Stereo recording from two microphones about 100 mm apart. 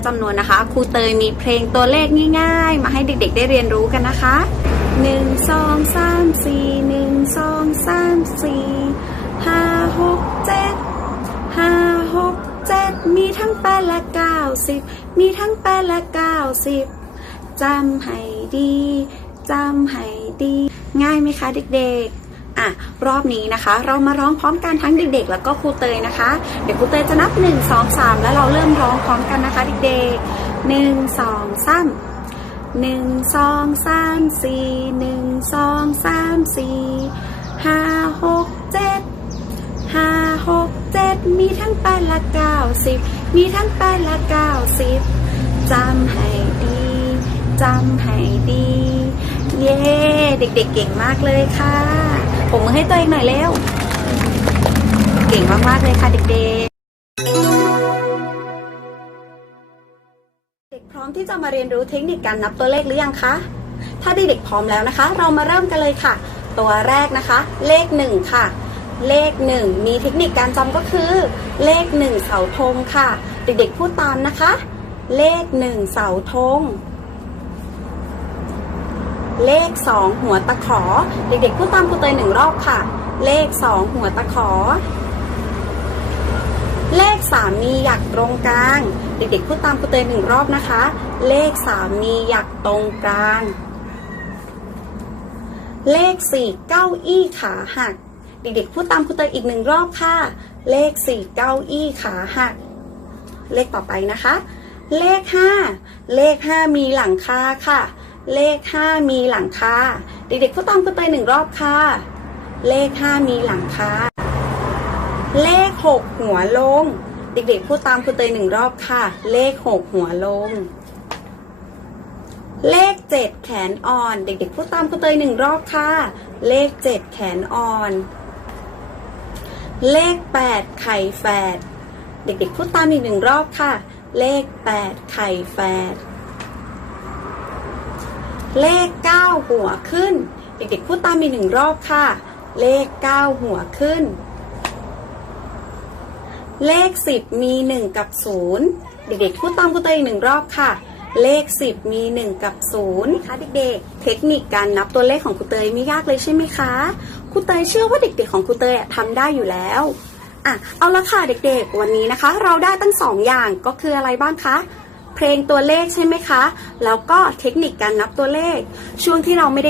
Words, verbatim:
จำนวนนะคะครูเตยมีเพลงตัวเลขง่ายๆมาให้เด็กๆได้เรียนรู้กันนะคะหนึ่ง สอง สาม สี่ หนึ่ง สอง สาม สี่ ห้า หก เจ็ด ห้า หก เจ็ดมีทั้งแปดและเก้าสิบมีทั้งแปดและเก้าสิบจำให้ดีจำให้ดีง่ายไหมคะเด็กๆอ่ะรอบนี้นะคะเรามาร้องพร้อมกันทั้งเด็กๆแล้วก็ครูเตยนะคะเดี๋ยวครูเตยจะนับหนึ่ง สอง สามแล้วเราเริ่มร้องพร้อมกันนะคะเด็กๆหนึ่ง สอง สามหนึ่ง สอง สาม สี่ หนึ่ง สอง สาม สี่ ห้า หก เจ็ด ห้า หก เจ็ดมีทั้งแปดและเก้าสิบมีทั้งแปดและเก้าสิบจำให้ดีจำให้ดีเย้เด็กๆ เ, เก่งมากเลยค่ะผมมือให้ตัวเองหน่อยเร็วเก่งมากๆเลยค่ะเด็กๆ เด็กพร้อมที่จะมาเรียนรู้เทคนิคการนับตัวเลขหรือยังคะถ้าเด็กๆพร้อมแล้วนะคะเรามาเริ่มกันเลยค่ะตัวแรกนะคะเลขหนึ่งค่ะเลขหนึ่งมีเทคนิคการจำก็คือเลขหนึ่งเสาธงค่ะเด็กๆพูดตามนะคะเลขหนึ่งเสาธงเลขสองหัวตะขอเด็กๆพูดตามครูเตยหนึ่งรอบค่ะเลขสองหัวตะขอเลขสามมีหยักตรงกลางเด็กๆพูดตามครูเตยหนึ่งรอบนะคะเลขสามมีหยักตรงกลางเลขสี่เก้าอี้ขาหักเด็กๆพูดตามครูเตยอีกหนึ่งรอบค่ะเลขสี่เก้าอี้ขาหักเลขต่อไปนะคะเลขห้าเลขห้ามีหลังคาค่ะเลขห้ามีหลังคาเด็กๆพูดตามครูเตยหนึ่งรอบค่ะเลขห้ามีหลังคาเลขหกหัวลงเด็กๆพูดตามครูเตยหนึ่งรอบค่ะเลขหกหัวลงเลขเจ็ดแขนอ่อนเด็กๆพูดตามครูเตยหนึ่งรอบค่ะเลขเจ็ดแขนอ่อนเลขแปดไข่แฝดเด็กๆพูดตามอีกหนึ่งรอบค่ะเลขแปดไข่แฝดเลขเก้าหัวขึ้นเด็กๆพูดตามอีกหนึ่งรอบค่ะเลขเก้าหัวขึ้นเลขสิบมีหนึ่งกับศูนย์เด็กๆพูดตามครูเตยอีกหนึ่งรอบค่ะเลขสิบมีหนึ่งกับศูนย์ค่ะเด็กๆเทคนิคการนับตัวเลขของครูเตยไม่ยากเลยใช่ไหมคะครูเตยเชื่อว่าเด็กๆของครูเตยทำได้อยู่แล้วอ่ะเอาละค่ะเด็กๆวันนี้นะคะเราได้ตั้งสองอย่างก็คืออะไรบ้างคะเพลงตัวเลขใช่ไหมคะแล้วก็เทคนิคการนับตัวเลขช่วงที่เราไม่ได้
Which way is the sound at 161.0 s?
20° left (ahead or behind).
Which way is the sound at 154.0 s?
25° left (ahead or behind).